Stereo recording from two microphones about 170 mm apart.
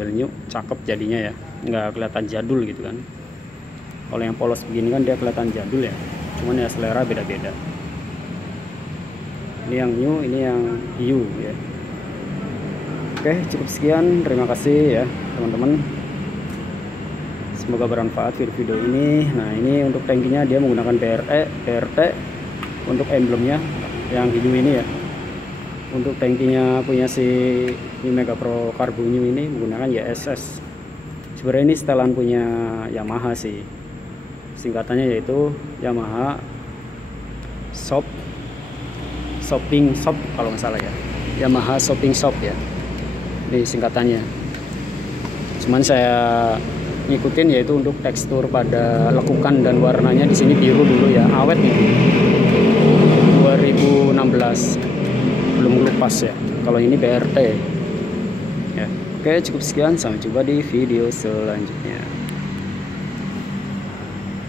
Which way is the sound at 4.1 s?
10° left (ahead or behind).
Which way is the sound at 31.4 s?
10° left (ahead or behind).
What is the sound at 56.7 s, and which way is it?
Speech, 10° left (ahead or behind).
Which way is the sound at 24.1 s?
10° left (ahead or behind).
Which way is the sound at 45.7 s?
15° left (ahead or behind).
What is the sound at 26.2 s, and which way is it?
Speech, 5° left (ahead or behind).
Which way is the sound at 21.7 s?
15° left (ahead or behind).